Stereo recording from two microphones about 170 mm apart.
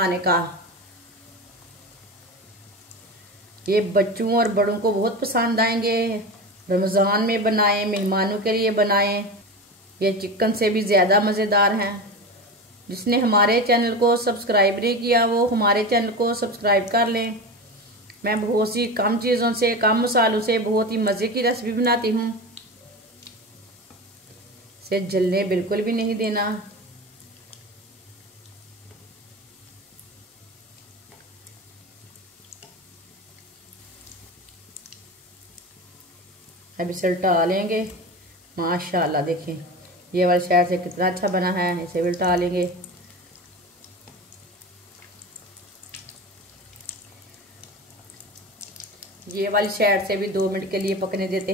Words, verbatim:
ने कहा ये बच्चों और बड़ों को बहुत पसंद आएंगे। रमज़ान में बनाएं, मेहमानों के लिए बनाएं, ये चिकन से भी ज़्यादा मज़ेदार हैं। जिसने हमारे चैनल को सब्सक्राइब नहीं किया वो हमारे चैनल को सब्सक्राइब कर लें। मैं बहुत सी कम चीज़ों से, कम मसालों से बहुत ही मज़े की रेसिपी बनाती हूँ। इसे जलने बिल्कुल भी नहीं देना। अब इसे उल्टा लेंगे। माशाल्लाह देखें ये वाली साइड से कितना अच्छा बना है। इसे भी उल्टा लेंगे। ये वाली साइड से भी दो मिनट के लिए पकने देते हैं।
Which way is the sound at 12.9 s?
65° right (ahead or behind).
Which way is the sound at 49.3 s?
60° right (ahead or behind).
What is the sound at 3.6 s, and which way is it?
Speech, 60° right (ahead or behind).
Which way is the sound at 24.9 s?
65° right (ahead or behind).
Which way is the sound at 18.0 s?
65° right (ahead or behind).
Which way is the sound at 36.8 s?
50° right (ahead or behind).